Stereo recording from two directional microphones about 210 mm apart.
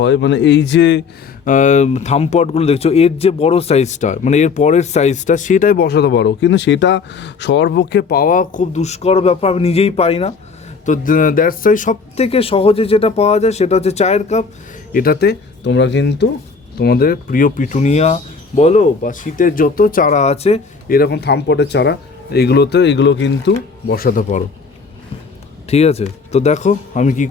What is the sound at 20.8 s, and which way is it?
Speech, 45° left (ahead or behind).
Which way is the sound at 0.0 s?
55° left (ahead or behind).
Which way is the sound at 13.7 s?
30° left (ahead or behind).